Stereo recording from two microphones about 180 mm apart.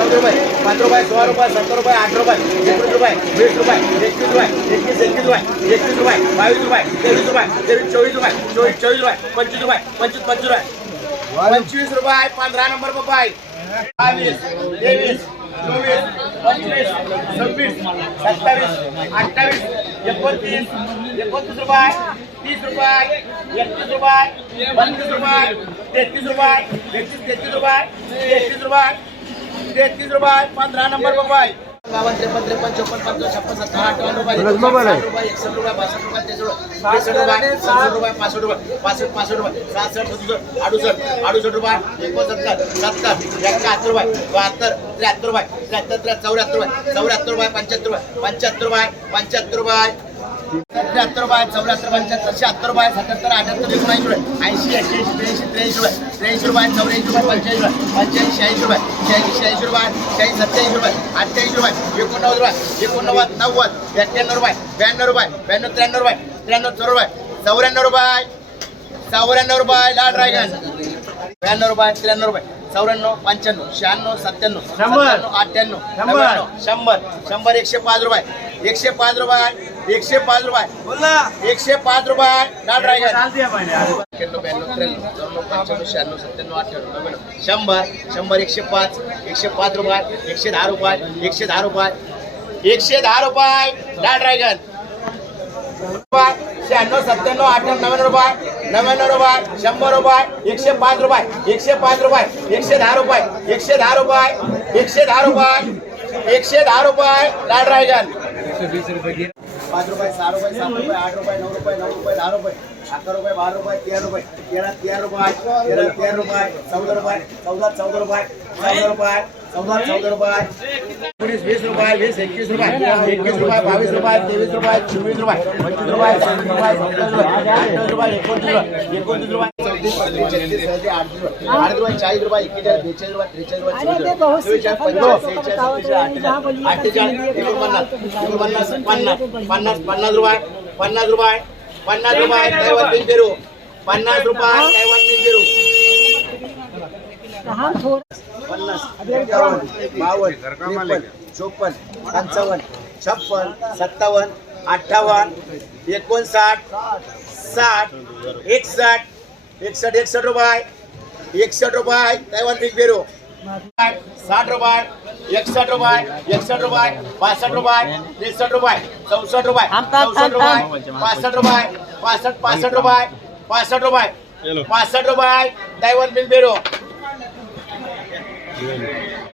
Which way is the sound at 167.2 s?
15° right (ahead or behind).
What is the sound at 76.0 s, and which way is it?
Speech, 15° left (ahead or behind).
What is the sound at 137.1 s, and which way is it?
Speech, 35° right (ahead or behind).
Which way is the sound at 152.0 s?
35° right (ahead or behind).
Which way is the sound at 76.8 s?
5° left (ahead or behind).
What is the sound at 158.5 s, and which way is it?
Speech, 20° right (ahead or behind).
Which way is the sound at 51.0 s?
Centre (ahead or behind).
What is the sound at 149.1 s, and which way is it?
Speech, 30° right (ahead or behind).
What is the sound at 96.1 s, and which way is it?
A man's voice, 5° right (ahead or behind).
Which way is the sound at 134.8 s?
20° right (ahead or behind).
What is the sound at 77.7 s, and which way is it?
Speech, 15° left (ahead or behind).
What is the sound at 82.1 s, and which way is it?
Speech, 15° left (ahead or behind).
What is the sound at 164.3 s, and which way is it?
A man's voice, 35° right (ahead or behind).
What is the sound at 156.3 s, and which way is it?
A man's voice, 20° right (ahead or behind).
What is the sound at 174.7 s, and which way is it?
Speech, centre (ahead or behind).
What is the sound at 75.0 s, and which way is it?
A man's voice, 5° left (ahead or behind).